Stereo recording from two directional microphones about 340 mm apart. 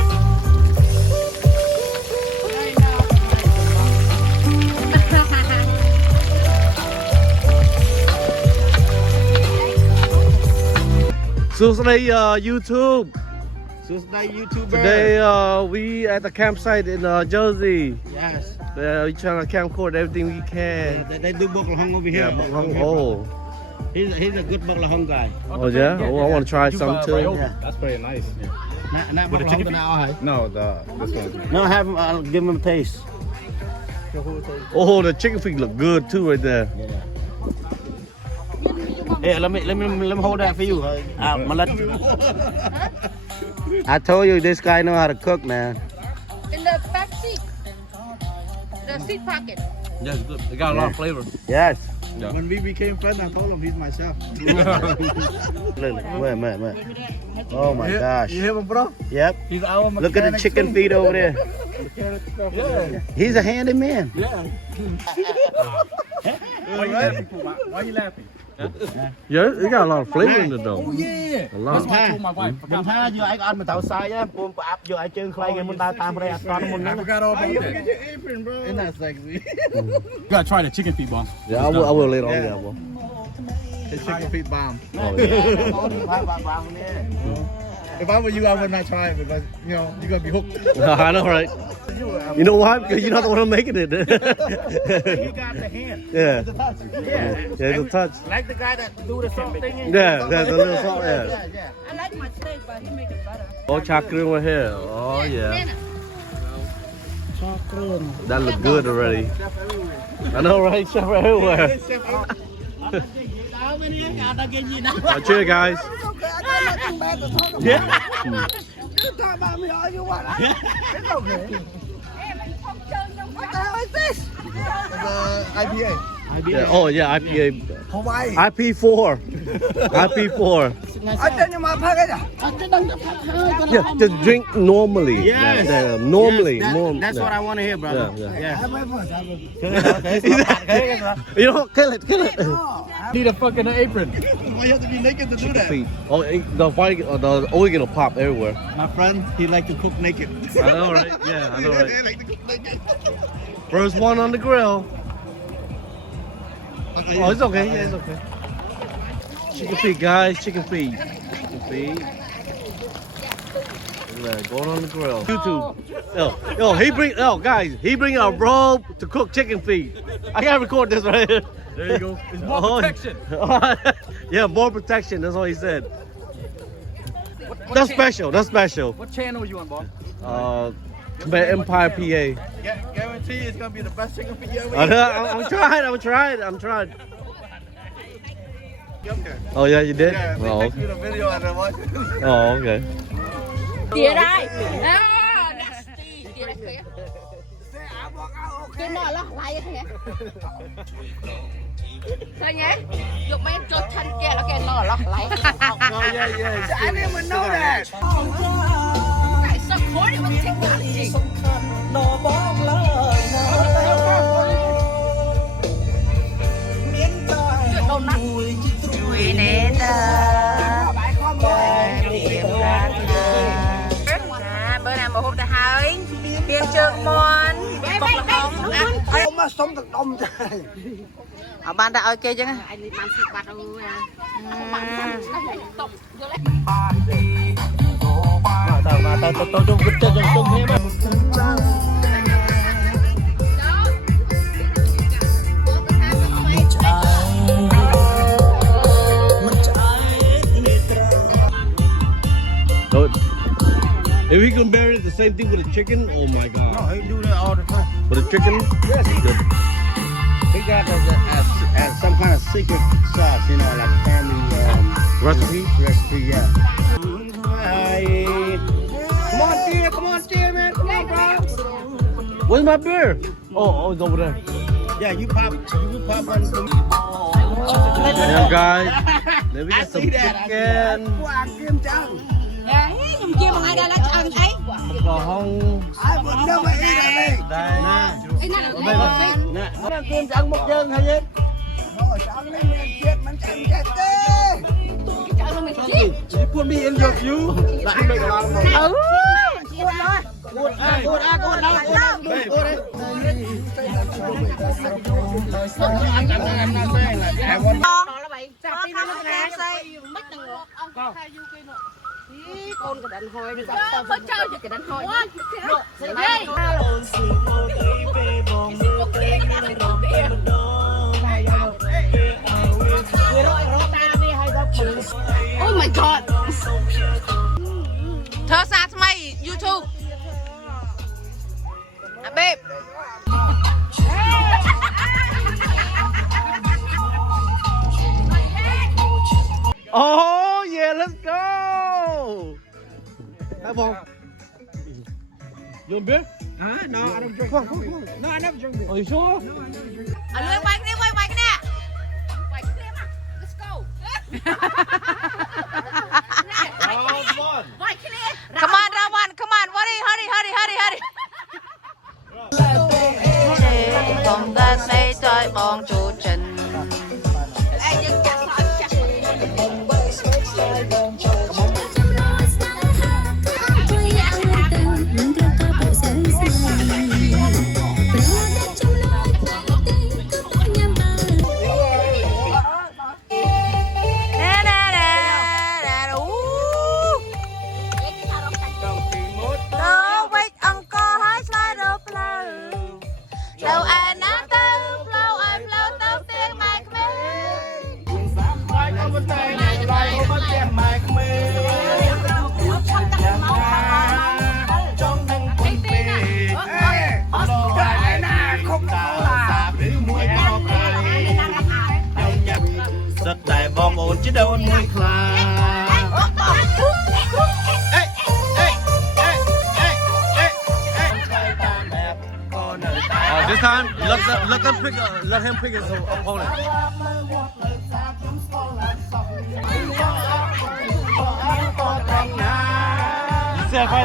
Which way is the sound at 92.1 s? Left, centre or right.
Centre.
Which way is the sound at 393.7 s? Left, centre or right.
Centre.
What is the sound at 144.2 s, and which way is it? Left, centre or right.
Speech, right.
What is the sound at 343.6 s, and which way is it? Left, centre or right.
Speech, centre.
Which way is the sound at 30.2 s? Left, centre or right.
Left.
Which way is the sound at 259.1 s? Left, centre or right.
Centre.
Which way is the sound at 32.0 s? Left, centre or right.
Centre.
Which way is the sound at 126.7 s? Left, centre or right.
Centre.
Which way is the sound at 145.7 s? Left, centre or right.
Centre.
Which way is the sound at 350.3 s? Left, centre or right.
Centre.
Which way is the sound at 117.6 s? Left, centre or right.
Centre.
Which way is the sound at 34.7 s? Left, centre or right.
Centre.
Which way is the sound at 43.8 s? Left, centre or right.
Centre.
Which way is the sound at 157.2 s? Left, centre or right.
Centre.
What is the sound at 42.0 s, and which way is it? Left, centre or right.
Speech, right.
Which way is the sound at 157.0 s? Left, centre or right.
Right.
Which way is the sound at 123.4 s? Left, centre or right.
Centre.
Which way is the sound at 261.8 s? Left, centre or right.
Left.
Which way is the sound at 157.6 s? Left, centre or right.
Right.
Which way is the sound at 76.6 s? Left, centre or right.
Left.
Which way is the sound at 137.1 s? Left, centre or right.
Centre.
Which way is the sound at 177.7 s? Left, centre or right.
Centre.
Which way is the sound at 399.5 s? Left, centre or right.
Centre.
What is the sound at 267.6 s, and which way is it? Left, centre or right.
Music, left.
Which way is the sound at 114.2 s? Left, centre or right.
Centre.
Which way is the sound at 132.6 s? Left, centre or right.
Centre.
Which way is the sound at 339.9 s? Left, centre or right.
Centre.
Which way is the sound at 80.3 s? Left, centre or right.
Centre.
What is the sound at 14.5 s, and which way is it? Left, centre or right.
Speech, centre.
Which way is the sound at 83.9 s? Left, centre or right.
Left.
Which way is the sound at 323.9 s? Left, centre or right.
Right.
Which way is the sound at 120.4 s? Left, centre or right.
Right.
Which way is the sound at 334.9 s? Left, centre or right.
Right.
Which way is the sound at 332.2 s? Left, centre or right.
Centre.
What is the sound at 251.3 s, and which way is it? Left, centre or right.
Music, right.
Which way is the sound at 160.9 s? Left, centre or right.
Left.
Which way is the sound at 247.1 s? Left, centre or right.
Centre.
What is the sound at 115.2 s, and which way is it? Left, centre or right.
Speech, centre.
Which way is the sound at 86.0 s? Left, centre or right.
Centre.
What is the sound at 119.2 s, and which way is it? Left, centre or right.
A man's voice, left.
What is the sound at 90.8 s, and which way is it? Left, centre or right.
A man's voice, centre.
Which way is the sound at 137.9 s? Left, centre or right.
Centre.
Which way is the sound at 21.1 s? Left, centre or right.
Centre.